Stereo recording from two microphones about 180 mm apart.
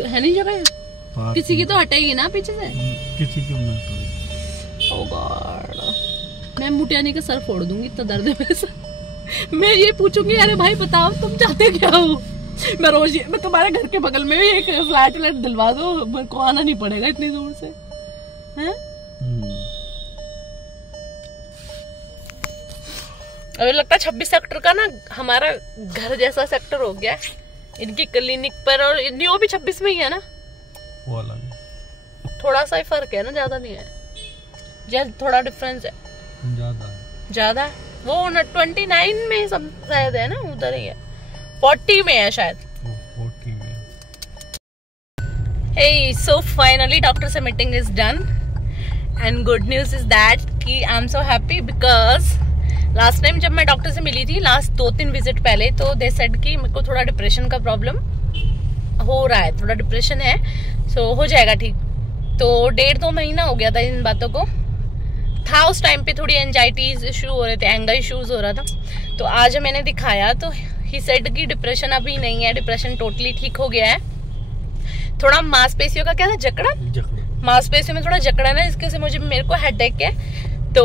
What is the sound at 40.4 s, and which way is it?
Speech, centre (ahead or behind).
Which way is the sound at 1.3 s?
25° right (ahead or behind).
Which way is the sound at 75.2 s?
5° right (ahead or behind).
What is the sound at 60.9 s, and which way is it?
Speech, centre (ahead or behind).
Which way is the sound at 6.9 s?
35° right (ahead or behind).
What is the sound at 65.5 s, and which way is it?
Speech, centre (ahead or behind).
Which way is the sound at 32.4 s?
5° right (ahead or behind).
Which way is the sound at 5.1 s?
15° right (ahead or behind).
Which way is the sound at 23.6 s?
5° right (ahead or behind).